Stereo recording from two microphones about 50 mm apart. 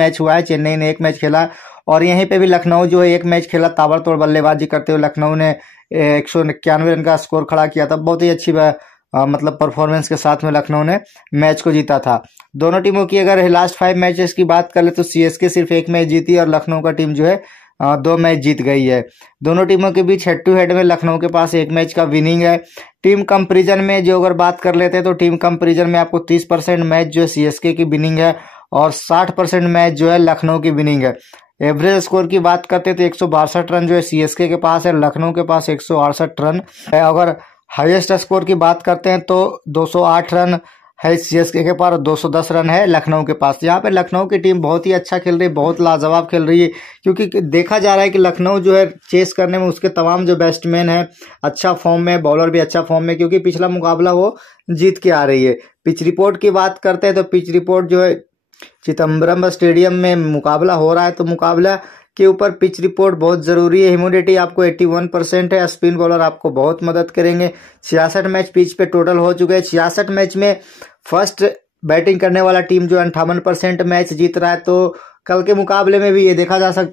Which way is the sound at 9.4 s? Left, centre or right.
Left.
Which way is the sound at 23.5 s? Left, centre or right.
Left.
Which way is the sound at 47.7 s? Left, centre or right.
Centre.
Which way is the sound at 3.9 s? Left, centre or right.
Left.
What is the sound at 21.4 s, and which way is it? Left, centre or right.
Speech, left.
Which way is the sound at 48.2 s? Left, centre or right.
Centre.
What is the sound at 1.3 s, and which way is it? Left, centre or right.
Speech, left.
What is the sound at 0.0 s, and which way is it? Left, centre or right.
Speech, centre.